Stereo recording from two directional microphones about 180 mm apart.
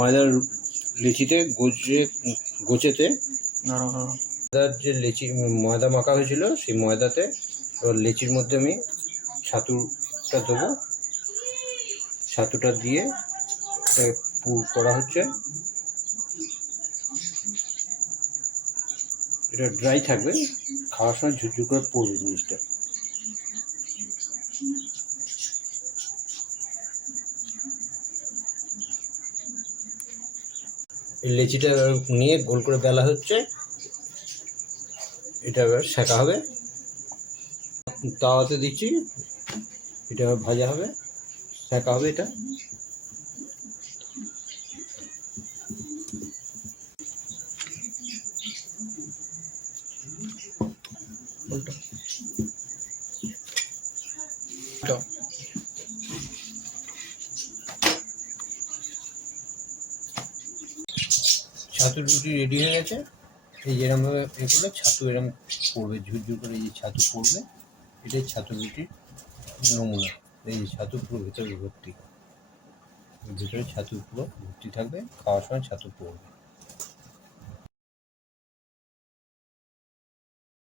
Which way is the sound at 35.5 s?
20° left (ahead or behind).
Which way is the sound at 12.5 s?
65° left (ahead or behind).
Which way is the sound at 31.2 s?
25° left (ahead or behind).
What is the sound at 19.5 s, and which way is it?
Speech, 60° left (ahead or behind).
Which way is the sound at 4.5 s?
55° left (ahead or behind).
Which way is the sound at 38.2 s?
20° left (ahead or behind).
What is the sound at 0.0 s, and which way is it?
Speech, 40° left (ahead or behind).